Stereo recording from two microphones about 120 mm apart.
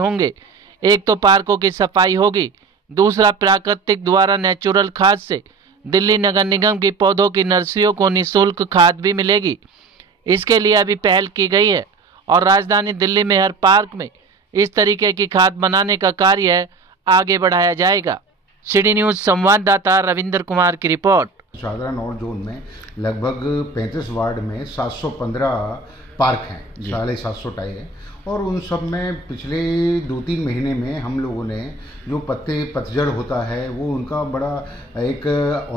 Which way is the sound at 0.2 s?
30° right (ahead or behind).